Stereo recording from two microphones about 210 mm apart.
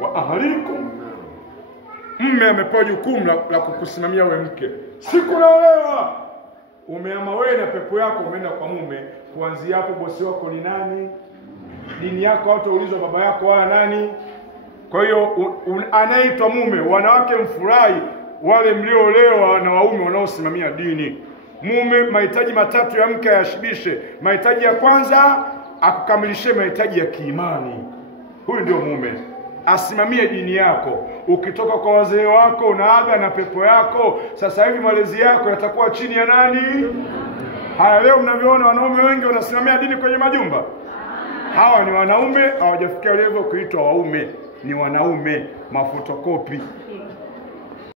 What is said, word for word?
wa ahalikum. Mume amepewa jukumu la, la kukusimamia wewe mke. Siku naolewa umeama wewe na pepo yako umeenda kwa mume, kuanzia hapo bosi wako ni nani? Dini yako hautaulizwa baba yako wala nani. Kwa hiyo anaitwa mume. Wanawake mfurahi wale mlioolewa na waume wanaosimamia dini. Mume mahitaji matatu ya mke ayashibishe. Mahitaji ya kwanza akukamilishe mahitaji ya kiimani. Huyu ndio mume. Asimamie dini yako. Ukitoka kwa wazee wako unaaga na pepo yako, sasa hivi malezi yako yatakuwa chini ya nani? Haya, leo mnavyoona wanaume wengi wanasimamia dini kwenye majumba. Hawa ni wanaume, hawajafikia level kuitwa waume, ni wanaume mafotokopi.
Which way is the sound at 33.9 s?
50° left (ahead or behind).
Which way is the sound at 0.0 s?
35° left (ahead or behind).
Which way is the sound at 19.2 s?
30° left (ahead or behind).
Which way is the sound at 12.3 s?
40° right (ahead or behind).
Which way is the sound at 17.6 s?
50° left (ahead or behind).